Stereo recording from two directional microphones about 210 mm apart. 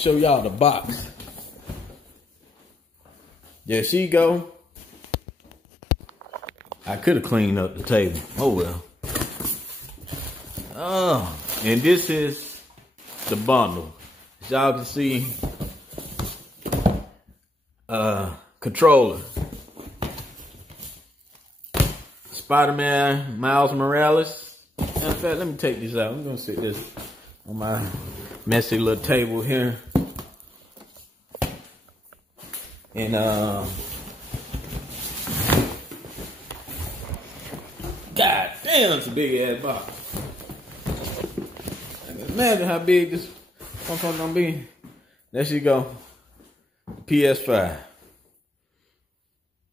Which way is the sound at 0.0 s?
25° left (ahead or behind).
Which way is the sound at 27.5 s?
20° right (ahead or behind).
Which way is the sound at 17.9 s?
5° right (ahead or behind).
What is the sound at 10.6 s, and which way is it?
Speech, centre (ahead or behind).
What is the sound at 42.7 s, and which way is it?
Speech, centre (ahead or behind).